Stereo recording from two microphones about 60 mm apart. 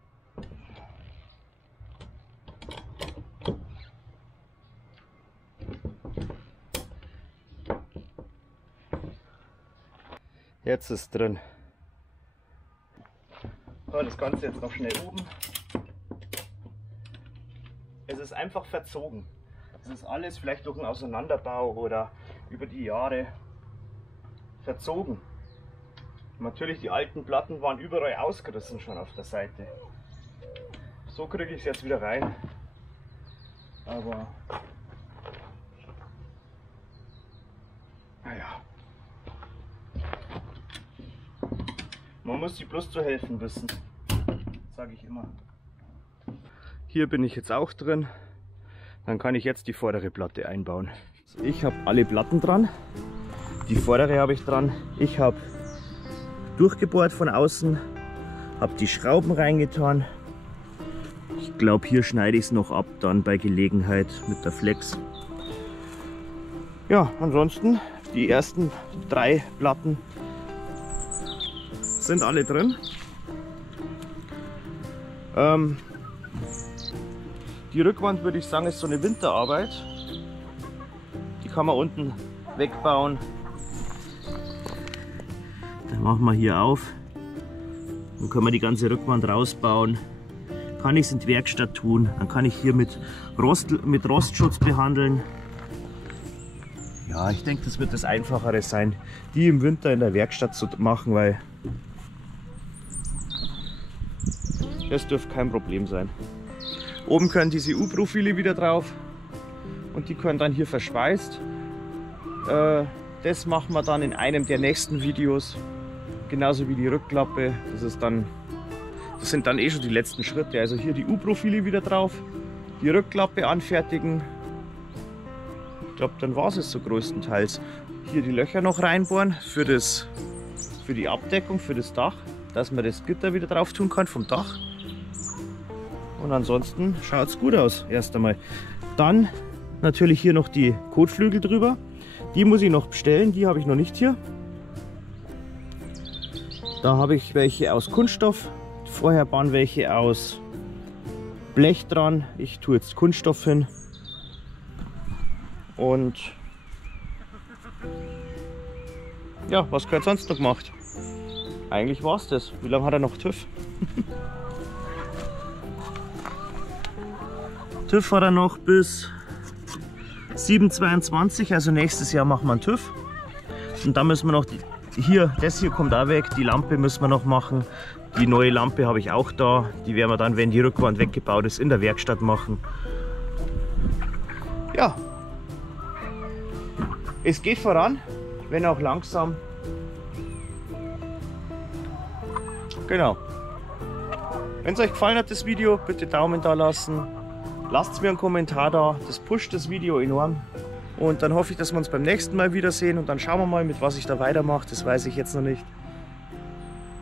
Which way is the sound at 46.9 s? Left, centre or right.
Centre.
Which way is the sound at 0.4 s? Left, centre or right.
Centre.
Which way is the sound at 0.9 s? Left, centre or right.
Right.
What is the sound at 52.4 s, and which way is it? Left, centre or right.
Speech, right.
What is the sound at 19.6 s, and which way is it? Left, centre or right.
Speech, centre.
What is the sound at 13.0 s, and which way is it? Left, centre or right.
Walk, centre.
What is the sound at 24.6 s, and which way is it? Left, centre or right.
Speech, centre.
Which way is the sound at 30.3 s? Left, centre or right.
Centre.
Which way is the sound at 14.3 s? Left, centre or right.
Centre.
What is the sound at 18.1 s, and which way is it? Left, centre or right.
Speech, centre.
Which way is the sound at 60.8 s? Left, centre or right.
Centre.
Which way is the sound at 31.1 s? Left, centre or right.
Centre.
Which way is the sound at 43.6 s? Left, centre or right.
Centre.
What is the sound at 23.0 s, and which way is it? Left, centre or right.
Speech, centre.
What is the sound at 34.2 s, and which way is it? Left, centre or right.
Walk, right.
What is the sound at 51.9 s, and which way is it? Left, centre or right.
Speech, right.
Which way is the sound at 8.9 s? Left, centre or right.
Centre.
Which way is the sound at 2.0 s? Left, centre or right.
Centre.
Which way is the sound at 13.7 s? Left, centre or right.
Centre.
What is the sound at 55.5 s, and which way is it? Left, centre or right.
Music, centre.